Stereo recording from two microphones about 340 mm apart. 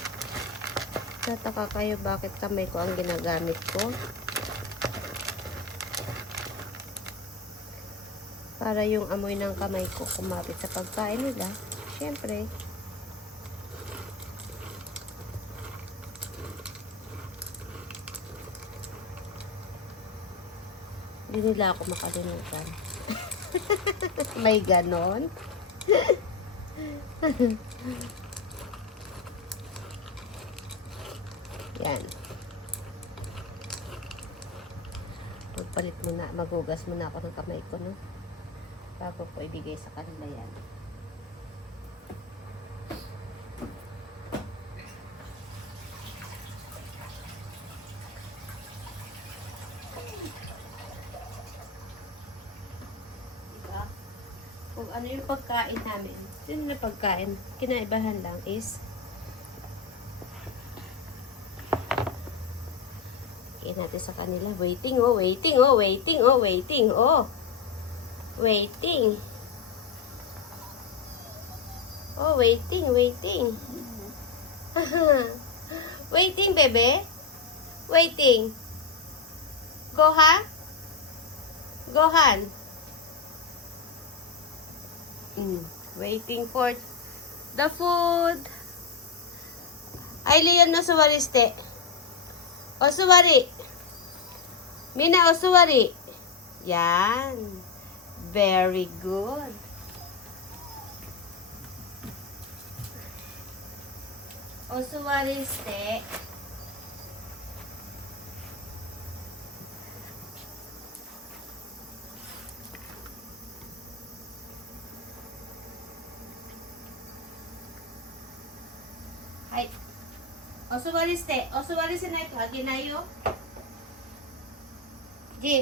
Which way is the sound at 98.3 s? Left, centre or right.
Centre.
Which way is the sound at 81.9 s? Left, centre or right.
Centre.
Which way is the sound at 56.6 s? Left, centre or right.
Centre.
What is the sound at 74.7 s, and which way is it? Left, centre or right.
A woman's voice, centre.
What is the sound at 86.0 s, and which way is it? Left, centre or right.
A woman's voice, centre.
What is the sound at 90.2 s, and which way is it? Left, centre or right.
A woman's voice, centre.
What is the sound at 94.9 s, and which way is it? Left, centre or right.
A woman's voice, centre.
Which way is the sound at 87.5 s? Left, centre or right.
Centre.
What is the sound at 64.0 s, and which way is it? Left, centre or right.
Speech, centre.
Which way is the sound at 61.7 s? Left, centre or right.
Centre.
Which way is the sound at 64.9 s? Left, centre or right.
Left.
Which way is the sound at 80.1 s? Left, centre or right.
Centre.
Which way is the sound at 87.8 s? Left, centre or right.
Centre.